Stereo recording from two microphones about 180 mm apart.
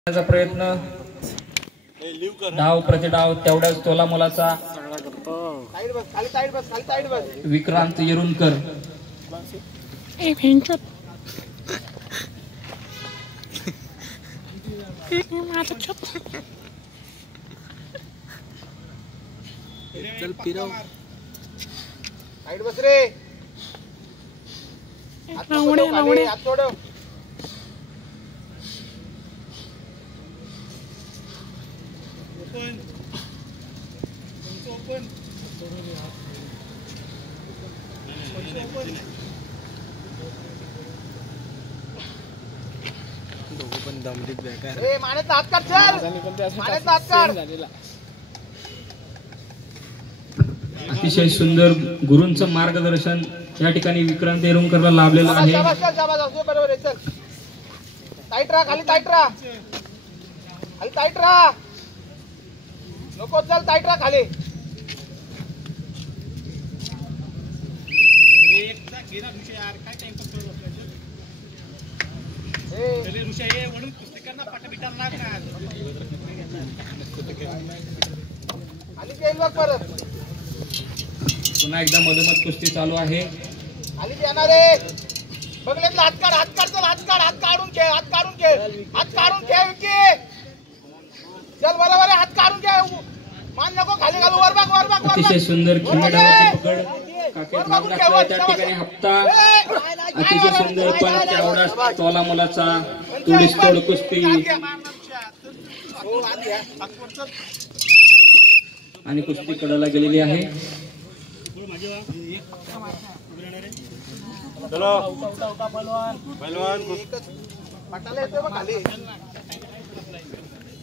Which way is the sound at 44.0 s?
10° left (ahead or behind).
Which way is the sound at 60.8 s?
35° left (ahead or behind).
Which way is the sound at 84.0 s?
40° left (ahead or behind).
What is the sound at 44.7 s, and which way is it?
Speech, 30° left (ahead or behind).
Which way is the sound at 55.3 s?
30° left (ahead or behind).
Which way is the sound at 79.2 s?
30° left (ahead or behind).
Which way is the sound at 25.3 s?
40° left (ahead or behind).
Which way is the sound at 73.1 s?
60° right (ahead or behind).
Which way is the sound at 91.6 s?
45° left (ahead or behind).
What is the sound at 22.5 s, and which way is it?
Speech, 30° left (ahead or behind).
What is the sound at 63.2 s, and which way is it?
Speech, 35° left (ahead or behind).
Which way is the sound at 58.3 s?
30° left (ahead or behind).